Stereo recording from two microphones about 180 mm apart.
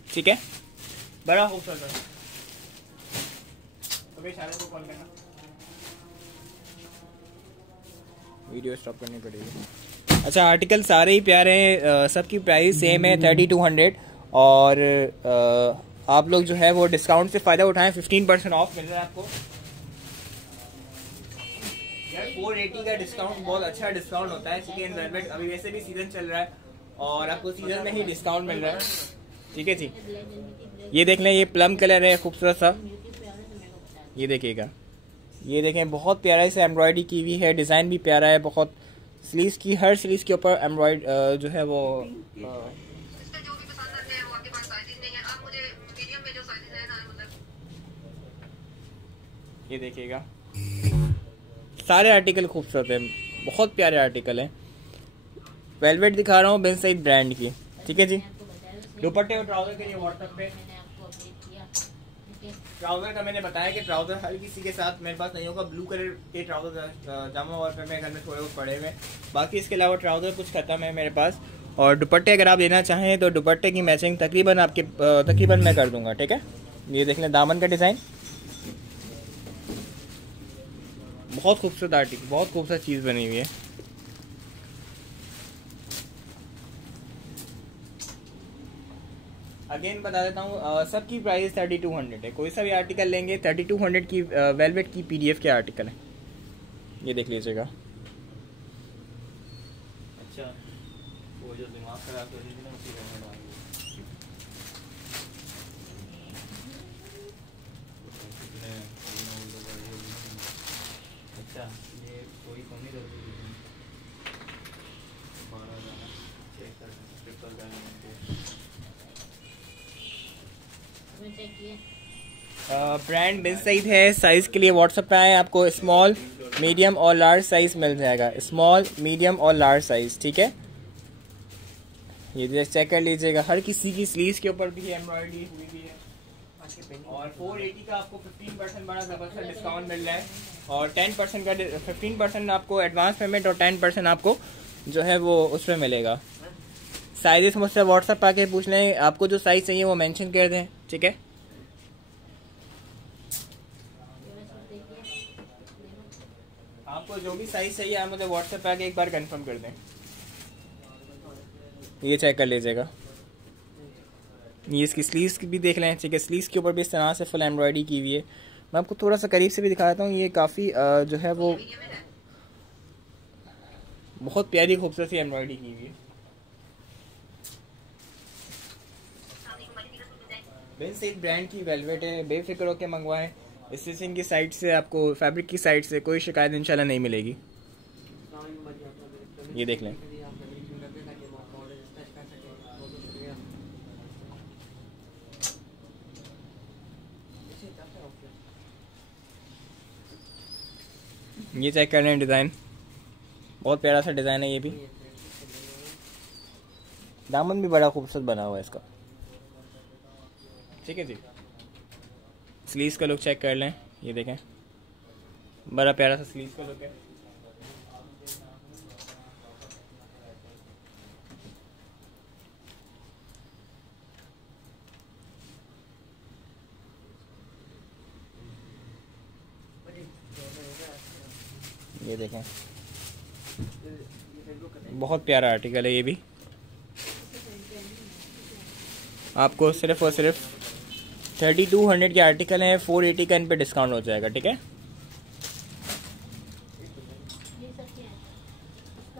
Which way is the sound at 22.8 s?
20° right (ahead or behind).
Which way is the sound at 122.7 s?
40° right (ahead or behind).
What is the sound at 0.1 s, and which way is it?
Speech, 35° right (ahead or behind).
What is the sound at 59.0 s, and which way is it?
Speech, 50° right (ahead or behind).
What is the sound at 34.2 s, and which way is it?
Speech, 50° right (ahead or behind).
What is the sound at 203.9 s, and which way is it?
A man's voice, 30° right (ahead or behind).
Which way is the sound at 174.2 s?
30° right (ahead or behind).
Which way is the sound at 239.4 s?
45° right (ahead or behind).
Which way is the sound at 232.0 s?
20° right (ahead or behind).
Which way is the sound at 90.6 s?
30° right (ahead or behind).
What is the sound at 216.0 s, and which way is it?
Speech, 55° right (ahead or behind).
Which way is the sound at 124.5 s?
35° right (ahead or behind).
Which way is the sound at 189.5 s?
35° right (ahead or behind).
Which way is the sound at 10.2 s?
35° right (ahead or behind).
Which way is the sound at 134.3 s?
55° right (ahead or behind).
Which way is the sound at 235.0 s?
35° right (ahead or behind).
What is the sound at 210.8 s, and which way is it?
Speech, 45° right (ahead or behind).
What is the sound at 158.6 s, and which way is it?
A man's voice, 35° right (ahead or behind).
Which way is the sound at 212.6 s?
50° right (ahead or behind).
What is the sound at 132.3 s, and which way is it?
Speech, 25° right (ahead or behind).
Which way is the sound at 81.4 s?
45° right (ahead or behind).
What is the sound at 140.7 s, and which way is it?
Speech, 30° right (ahead or behind).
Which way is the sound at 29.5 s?
45° right (ahead or behind).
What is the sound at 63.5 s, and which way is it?
Speech, 25° right (ahead or behind).